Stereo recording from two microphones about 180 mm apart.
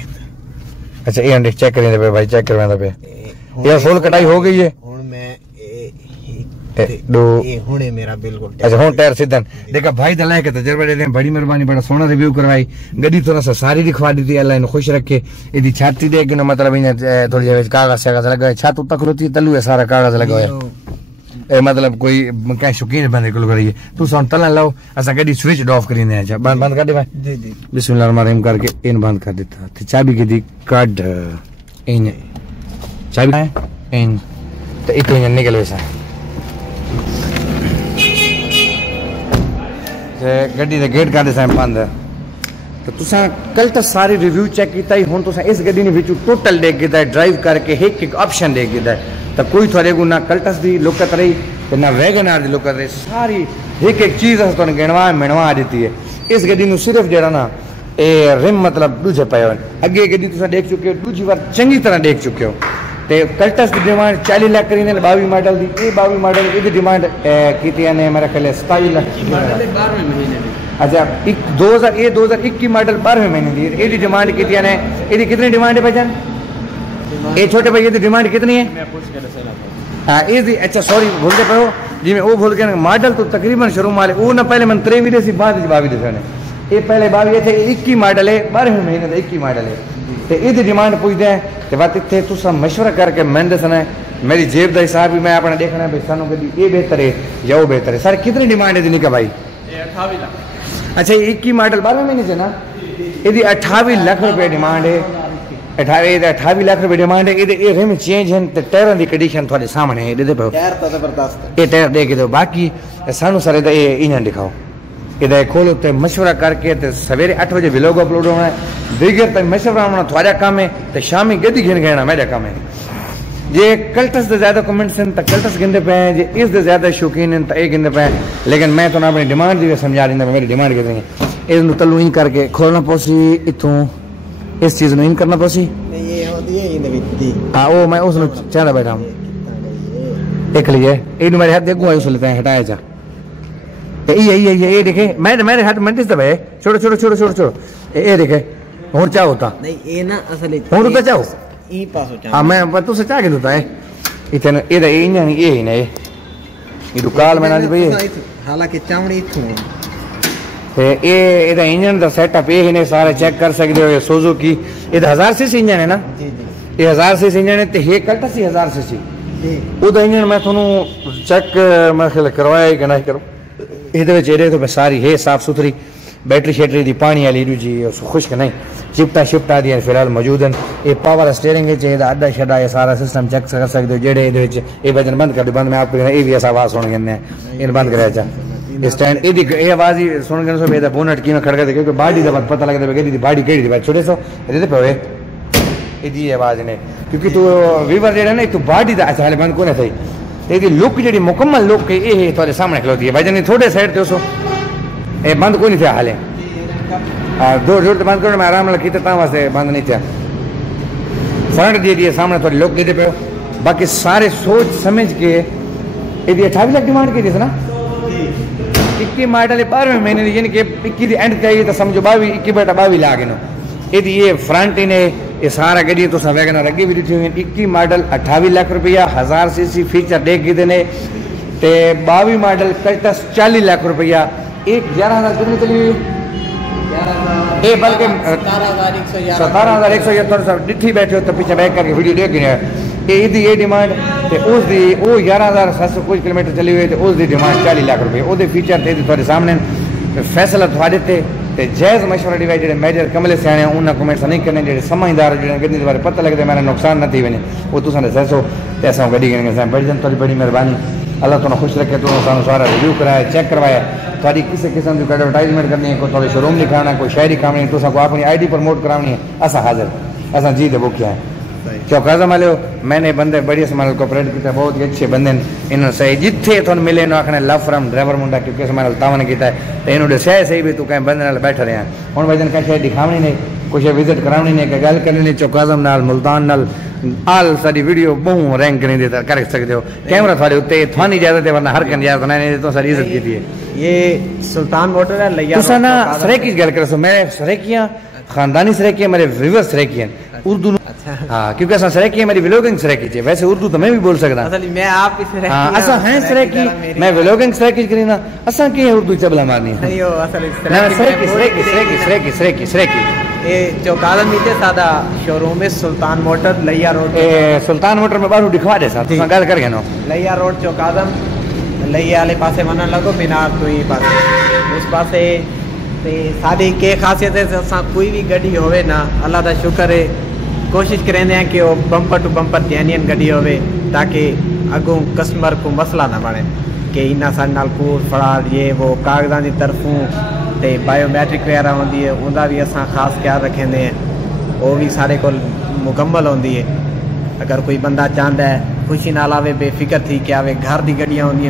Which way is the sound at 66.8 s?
10° left (ahead or behind).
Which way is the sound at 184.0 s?
25° right (ahead or behind).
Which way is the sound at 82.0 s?
Centre (ahead or behind).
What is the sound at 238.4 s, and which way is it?
Speech, 30° left (ahead or behind).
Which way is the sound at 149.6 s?
75° right (ahead or behind).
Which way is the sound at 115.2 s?
10° right (ahead or behind).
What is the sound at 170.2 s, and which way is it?
A man's voice, 5° right (ahead or behind).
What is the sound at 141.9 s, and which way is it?
A man's voice, 35° right (ahead or behind).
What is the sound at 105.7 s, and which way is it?
A man's voice, 5° left (ahead or behind).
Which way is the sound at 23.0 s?
15° left (ahead or behind).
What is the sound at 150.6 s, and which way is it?
A man's voice, 15° right (ahead or behind).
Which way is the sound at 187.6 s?
15° right (ahead or behind).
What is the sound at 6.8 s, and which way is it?
Speech, 5° left (ahead or behind).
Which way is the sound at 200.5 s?
Centre (ahead or behind).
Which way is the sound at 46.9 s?
Centre (ahead or behind).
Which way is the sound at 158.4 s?
75° right (ahead or behind).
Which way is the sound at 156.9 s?
10° left (ahead or behind).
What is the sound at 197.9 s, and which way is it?
A man's voice, centre (ahead or behind).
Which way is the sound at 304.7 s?
Centre (ahead or behind).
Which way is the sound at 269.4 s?
15° left (ahead or behind).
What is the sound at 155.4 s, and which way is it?
Speech, centre (ahead or behind).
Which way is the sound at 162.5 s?
5° right (ahead or behind).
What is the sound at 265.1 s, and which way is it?
A man's voice, 10° left (ahead or behind).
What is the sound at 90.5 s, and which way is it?
A man's voice, centre (ahead or behind).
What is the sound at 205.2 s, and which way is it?
A man's voice, 10° right (ahead or behind).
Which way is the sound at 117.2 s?
10° right (ahead or behind).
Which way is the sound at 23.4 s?
15° left (ahead or behind).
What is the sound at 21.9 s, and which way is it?
A man's voice, 70° right (ahead or behind).